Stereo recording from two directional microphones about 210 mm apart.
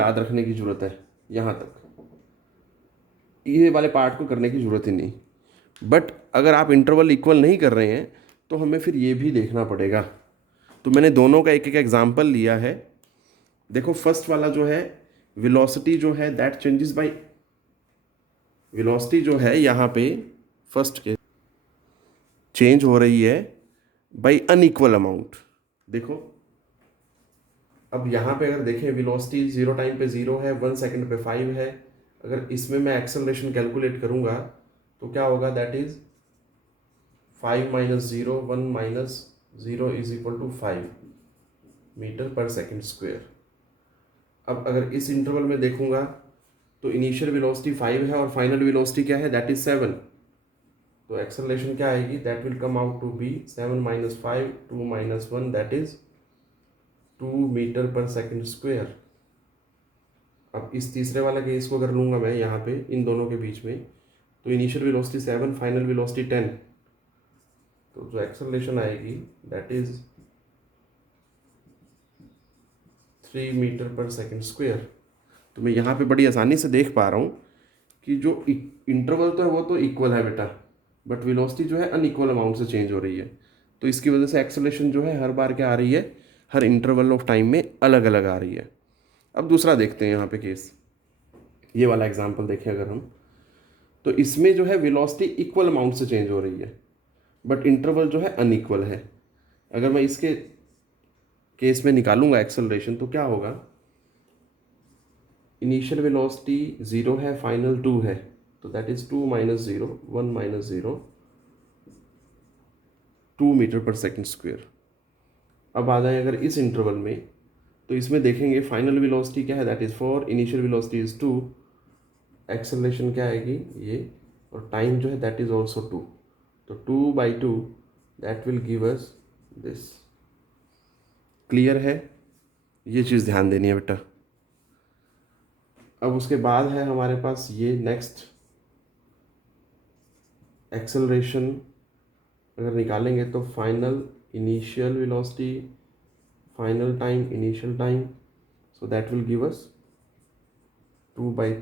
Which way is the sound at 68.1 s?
40° right (ahead or behind).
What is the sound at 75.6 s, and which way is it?
Speech, 55° right (ahead or behind).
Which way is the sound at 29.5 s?
45° right (ahead or behind).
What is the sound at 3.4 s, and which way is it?
Speech, 40° right (ahead or behind).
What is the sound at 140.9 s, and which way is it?
Speech, 30° right (ahead or behind).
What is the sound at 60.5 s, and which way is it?
Speech, 40° right (ahead or behind).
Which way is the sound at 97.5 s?
40° right (ahead or behind).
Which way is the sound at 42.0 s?
40° right (ahead or behind).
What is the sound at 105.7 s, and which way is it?
Speech, 25° right (ahead or behind).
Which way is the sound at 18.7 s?
45° right (ahead or behind).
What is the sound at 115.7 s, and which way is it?
Speech, 30° right (ahead or behind).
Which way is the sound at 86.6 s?
50° right (ahead or behind).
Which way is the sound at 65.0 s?
45° right (ahead or behind).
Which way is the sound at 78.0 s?
50° right (ahead or behind).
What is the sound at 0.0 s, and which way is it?
Speech, 45° right (ahead or behind).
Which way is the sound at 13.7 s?
50° right (ahead or behind).